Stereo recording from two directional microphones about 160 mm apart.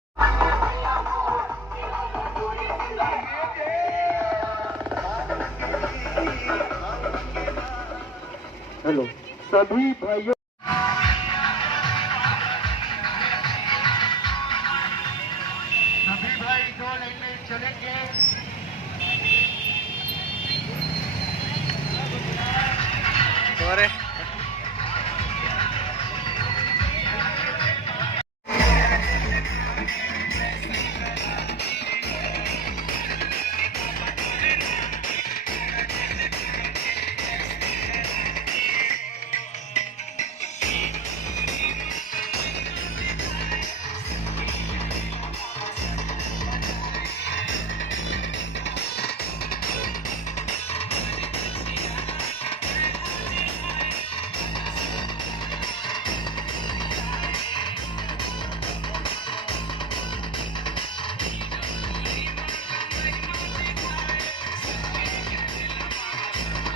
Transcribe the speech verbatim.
Hello सभी भाइयों, सभी भाई दो लाइन में चलेंगे। और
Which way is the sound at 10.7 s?
25° left (ahead or behind).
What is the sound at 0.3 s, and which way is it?
Music, 10° right (ahead or behind).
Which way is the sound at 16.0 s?
30° left (ahead or behind).